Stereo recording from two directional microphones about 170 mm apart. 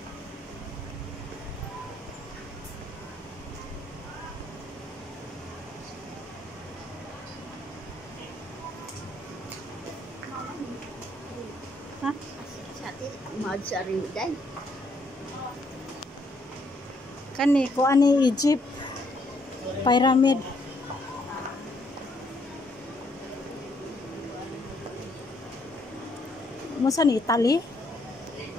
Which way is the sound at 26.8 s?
20° left (ahead or behind).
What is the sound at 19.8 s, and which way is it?
Speech, 25° left (ahead or behind).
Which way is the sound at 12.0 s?
5° right (ahead or behind).